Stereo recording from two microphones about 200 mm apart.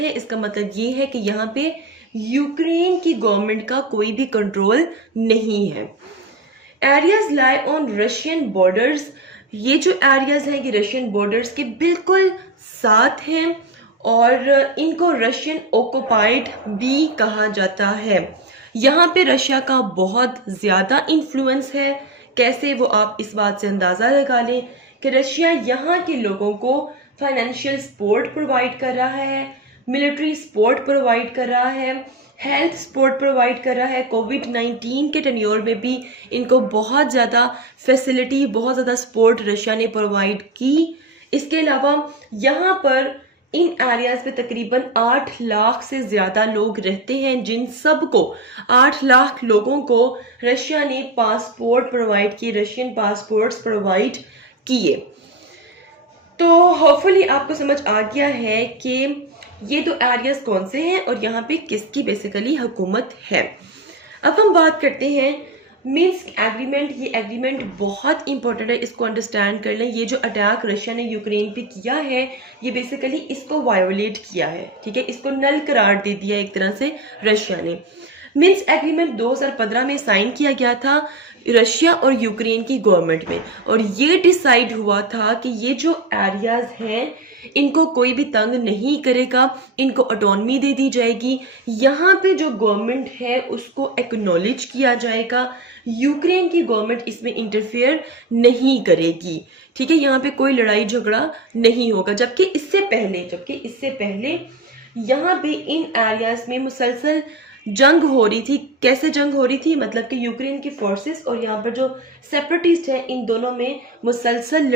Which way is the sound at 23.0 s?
70° right (ahead or behind).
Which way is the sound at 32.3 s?
50° right (ahead or behind).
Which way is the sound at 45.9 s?
55° right (ahead or behind).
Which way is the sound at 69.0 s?
60° right (ahead or behind).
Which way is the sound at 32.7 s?
60° right (ahead or behind).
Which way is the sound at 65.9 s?
50° right (ahead or behind).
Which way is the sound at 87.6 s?
60° right (ahead or behind).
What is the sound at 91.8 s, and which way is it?
Speech, 60° right (ahead or behind).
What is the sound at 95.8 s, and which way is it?
A woman's voice, 50° right (ahead or behind).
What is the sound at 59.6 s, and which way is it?
Speech, 45° right (ahead or behind).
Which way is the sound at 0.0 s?
65° right (ahead or behind).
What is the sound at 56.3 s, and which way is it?
Speech, 60° right (ahead or behind).